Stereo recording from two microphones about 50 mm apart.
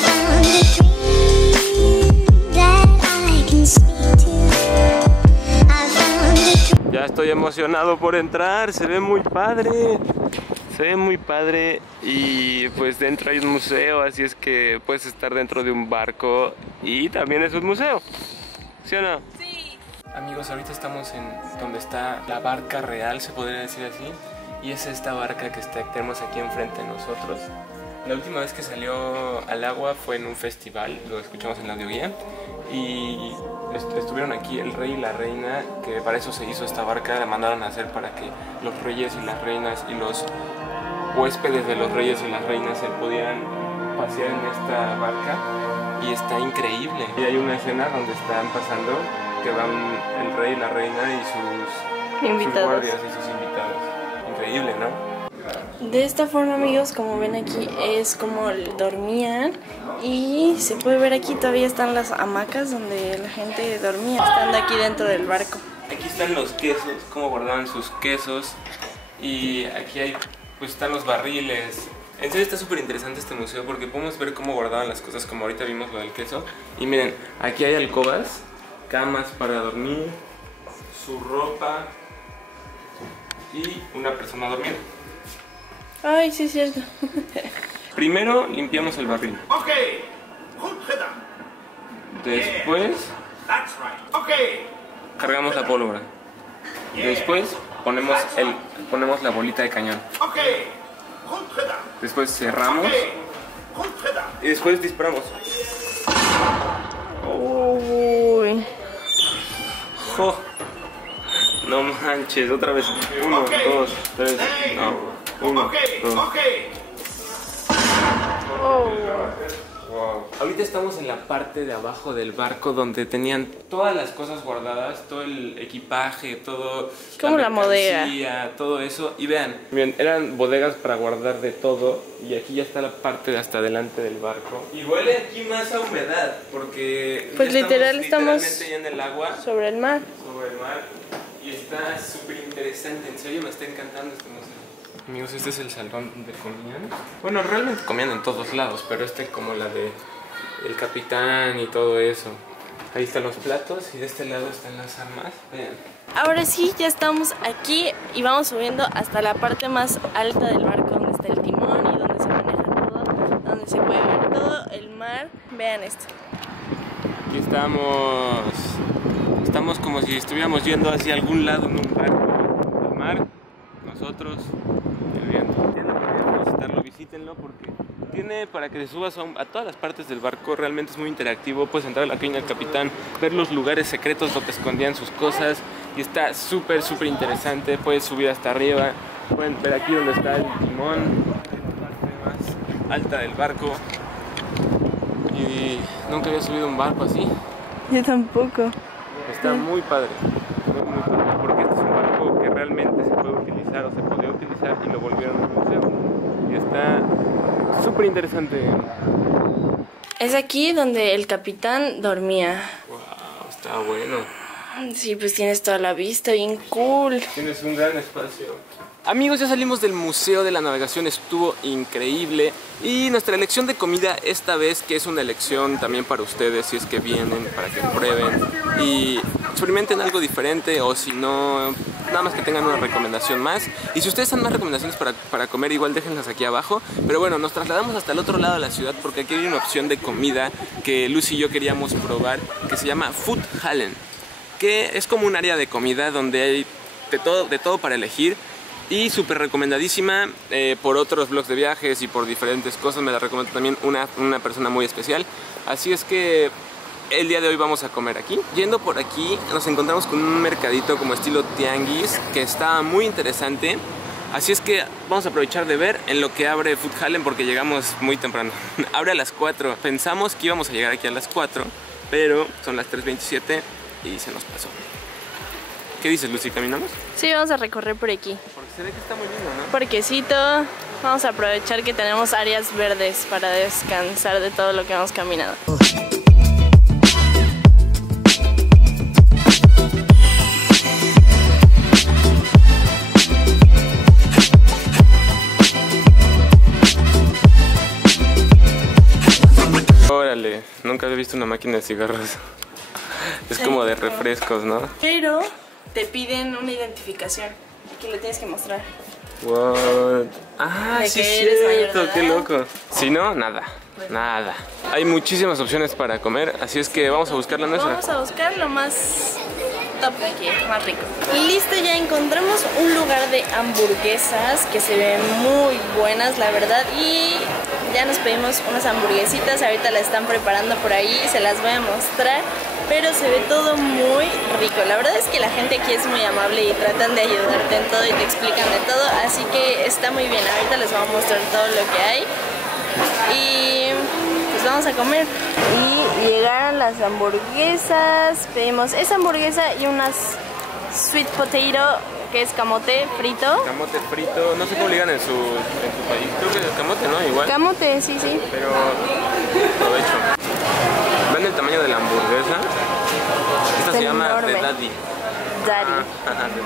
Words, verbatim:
Ya estoy emocionado por entrar, se ve muy padre, se ve muy padre y pues dentro hay un museo, así es que puedes estar dentro de un barco y también es un museo, ¿sí o no? Sí. Amigos, ahorita estamos en donde está la barca real, se podría decir así, y es esta barca que está, tenemos aquí enfrente de nosotros. La última vez que salió al agua fue en un festival, lo escuchamos en la audioguía, y estuvieron aquí el rey y la reina, que para eso se hizo esta barca, la mandaron a hacer para que los reyes y las reinas y los huéspedes de los reyes y las reinas se pudieran pasear en esta barca, y está increíble. Y hay una escena donde están pasando, que van el rey, la reina y sus, sus guardias y sus invitados. Increíble, ¿no? De esta forma, amigos, como ven aquí es como dormían, y se puede ver aquí todavía están las hamacas donde la gente dormía, estando aquí dentro del barco. Aquí están los quesos, cómo guardaban sus quesos, y aquí hay, pues están los barriles. En serio está súper interesante este museo porque podemos ver cómo guardaban las cosas, como ahorita vimos lo del queso. Y miren, aquí hay alcobas, camas para dormir, su ropa y una persona dormida. Ay, sí es cierto. Primero limpiamos el barril. Okay. Después cargamos la pólvora. Después ponemos el ponemos la bolita de cañón. Después cerramos y después disparamos. Uy. Oh. No manches, otra vez. Uno, dos, tres. No. Uno, okay, dos. Okay. Oh. Wow. Ahorita estamos en la parte de abajo del barco donde tenían todas las cosas guardadas, todo el equipaje, todo como la, la bodega, todo eso. Y vean, bien, eran bodegas para guardar de todo. Y aquí ya está la parte de hasta adelante del barco. Y huele aquí más a humedad porque pues literal estamos, estamos ya en el agua, sobre el mar. Sobre el mar. Y está súper interesante, en serio me está encantando este museo. Amigos, este es el salón donde comían. Bueno, realmente comían en todos lados, pero este como la de el capitán y todo eso. Ahí están los platos y de este lado están las armas. Vean. Ahora sí, ya estamos aquí y vamos subiendo hasta la parte más alta del barco, donde está el timón y donde se maneja todo, donde se puede ver todo el mar. Vean esto. Aquí estamos. Estamos como si estuviéramos yendo hacia algún lado en un barco. El mar, nosotros, el viento. Visitarlo, visítenlo porque tiene para que te subas a, un, a todas las partes del barco. Realmente es muy interactivo. Puedes entrar a la cabina del capitán, ver los lugares secretos donde escondían sus cosas. Y está súper, súper interesante. Puedes subir hasta arriba. Pueden ver aquí donde está el timón, la parte más alta del barco. Y nunca había subido un barco así. Yo tampoco. Está sí. muy padre, muy, muy padre, porque este es un barco que realmente se puede utilizar o se podía utilizar y lo volvieron al museo. Y está súper interesante. Es aquí donde el capitán dormía. Wow, está bueno. Sí, pues tienes toda la vista, bien cool. Tienes un gran espacio. Amigos, ya salimos del Museo de la Navegación, estuvo increíble. Y nuestra elección de comida esta vez, que es una elección también para ustedes, si es que vienen, para que prueben y experimenten algo diferente, o si no, nada más que tengan una recomendación más. Y si ustedes han más recomendaciones para, para comer, igual déjenlas aquí abajo. Pero bueno, nos trasladamos hasta el otro lado de la ciudad porque aquí hay una opción de comida que Lucy y yo queríamos probar, que se llama Food Hallen, que es como un área de comida donde hay de todo, de todo para elegir. Y súper recomendadísima eh, por otros blogs de viajes y por diferentes cosas. Me la recomiendo también una, una persona muy especial. Así es que el día de hoy vamos a comer aquí. Yendo por aquí nos encontramos con un mercadito como estilo tianguis que está muy interesante. Así es que vamos a aprovechar de ver en lo que abre Food Hallen porque llegamos muy temprano. Abre a las cuatro. Pensamos que íbamos a llegar aquí a las cuatro, pero son las tres veintisiete y se nos pasó. ¿Qué dices, Lucy? ¿Caminamos? Sí, vamos a recorrer por aquí. Porque se ve que está muy lindo, ¿no? Parquecito. Vamos a aprovechar que tenemos áreas verdes para descansar de todo lo que hemos caminado. Órale, nunca había visto una máquina de cigarros. Es como de refrescos, ¿no? Pero te piden una identificación que le tienes que mostrar. What? Ah, sí, cierto, qué loco. Si no, nada, bueno. nada. Hay muchísimas opciones para comer, así es que vamos a buscar la nuestra. Vamos a buscar lo más top de aquí, más rico. Listo, ya encontramos un lugar de hamburguesas que se ven muy buenas, la verdad. Y ya nos pedimos unas hamburguesitas, ahorita las están preparando por ahí, se las voy a mostrar. Pero se ve todo muy rico. La verdad es que la gente aquí es muy amable y tratan de ayudarte en todo y te explican de todo. Así que está muy bien. Ahorita les voy a mostrar todo lo que hay. Y pues vamos a comer. Y llegaron las hamburguesas. Pedimos esa hamburguesa y unas sweet potato, que es camote frito. Camote frito, no sé cómo le digan en su, en su país. Creo que es camote, ¿no? Igual. Camote, sí, sí. Pero provecho. ¿Ven el tamaño de la hamburguesa? Esta se llama The Daddy. Daddy. Ah, ajá,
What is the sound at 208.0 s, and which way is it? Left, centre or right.
Speech, right.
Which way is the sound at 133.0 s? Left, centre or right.
Right.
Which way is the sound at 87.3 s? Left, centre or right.
Centre.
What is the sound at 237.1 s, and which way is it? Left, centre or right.
Speech, centre.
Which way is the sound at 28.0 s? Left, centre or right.
Left.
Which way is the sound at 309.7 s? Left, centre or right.
Left.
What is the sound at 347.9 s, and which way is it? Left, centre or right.
Speech, left.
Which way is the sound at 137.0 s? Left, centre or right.
Centre.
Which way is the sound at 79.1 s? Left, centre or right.
Left.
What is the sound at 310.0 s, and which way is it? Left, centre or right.
Speech, centre.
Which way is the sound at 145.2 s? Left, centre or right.
Left.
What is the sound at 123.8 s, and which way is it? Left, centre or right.
Speech, centre.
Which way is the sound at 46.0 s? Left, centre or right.
Centre.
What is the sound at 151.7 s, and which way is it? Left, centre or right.
Speech, left.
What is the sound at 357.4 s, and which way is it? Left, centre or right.
Speech, left.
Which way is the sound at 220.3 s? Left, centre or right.
Centre.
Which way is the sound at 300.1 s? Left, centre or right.
Centre.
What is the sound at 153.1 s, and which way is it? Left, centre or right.
A man's voice, centre.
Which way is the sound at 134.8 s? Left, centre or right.
Left.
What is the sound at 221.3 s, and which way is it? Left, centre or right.
Speech, right.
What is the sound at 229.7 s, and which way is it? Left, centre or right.
Speech, centre.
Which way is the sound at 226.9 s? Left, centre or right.
Left.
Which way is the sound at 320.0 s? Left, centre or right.
Centre.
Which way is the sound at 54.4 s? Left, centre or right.
Left.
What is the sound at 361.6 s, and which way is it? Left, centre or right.
Speech, left.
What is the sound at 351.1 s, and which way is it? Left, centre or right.
Speech, left.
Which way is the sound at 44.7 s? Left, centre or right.
Centre.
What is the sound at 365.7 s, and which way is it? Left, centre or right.
Speech, left.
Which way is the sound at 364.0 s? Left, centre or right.
Left.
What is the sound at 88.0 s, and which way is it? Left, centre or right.
Speech, left.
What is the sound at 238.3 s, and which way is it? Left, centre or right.
Speech, centre.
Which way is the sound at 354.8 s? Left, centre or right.
Left.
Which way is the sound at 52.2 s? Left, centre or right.
Left.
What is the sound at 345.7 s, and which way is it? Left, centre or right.
Speech, left.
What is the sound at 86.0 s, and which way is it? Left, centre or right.
Speech, centre.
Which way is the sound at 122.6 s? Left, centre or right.
Left.